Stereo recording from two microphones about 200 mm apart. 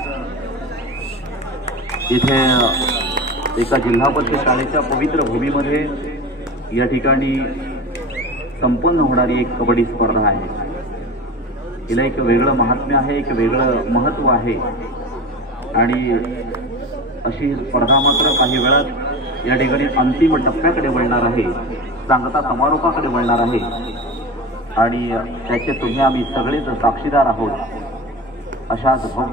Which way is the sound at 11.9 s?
65° left (ahead or behind).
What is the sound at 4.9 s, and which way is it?
A man's voice, 55° left (ahead or behind).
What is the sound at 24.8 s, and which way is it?
A man's voice, 20° left (ahead or behind).